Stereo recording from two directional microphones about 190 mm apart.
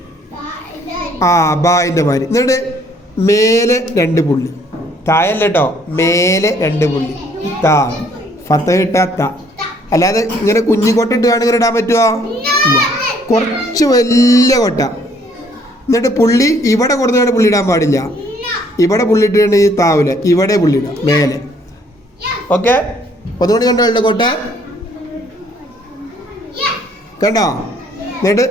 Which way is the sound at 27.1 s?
20° left (ahead or behind).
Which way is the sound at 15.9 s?
15° left (ahead or behind).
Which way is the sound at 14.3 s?
15° left (ahead or behind).